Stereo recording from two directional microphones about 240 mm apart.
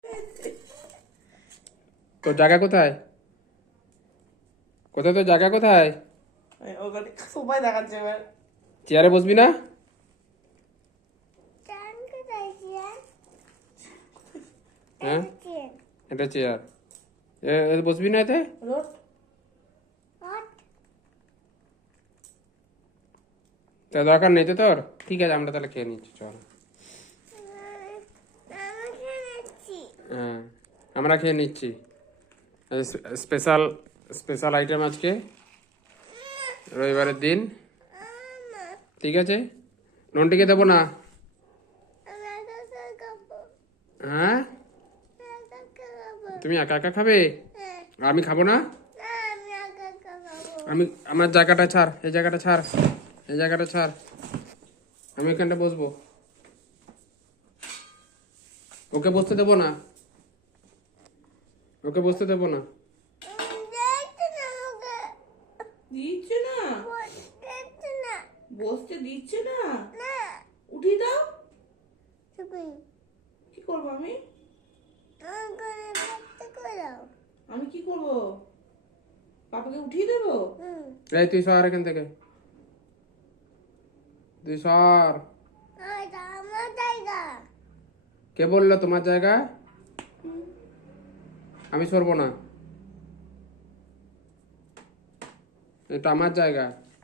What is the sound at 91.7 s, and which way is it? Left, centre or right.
Speech, left.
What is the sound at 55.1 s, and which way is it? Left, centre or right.
Speech, left.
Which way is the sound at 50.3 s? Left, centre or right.
Left.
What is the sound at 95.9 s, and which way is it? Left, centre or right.
Speech, left.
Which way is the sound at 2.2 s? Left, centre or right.
Left.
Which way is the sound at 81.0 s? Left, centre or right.
Left.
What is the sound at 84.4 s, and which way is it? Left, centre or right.
Speech, left.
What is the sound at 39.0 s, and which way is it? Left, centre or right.
Speech, left.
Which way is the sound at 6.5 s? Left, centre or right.
Centre.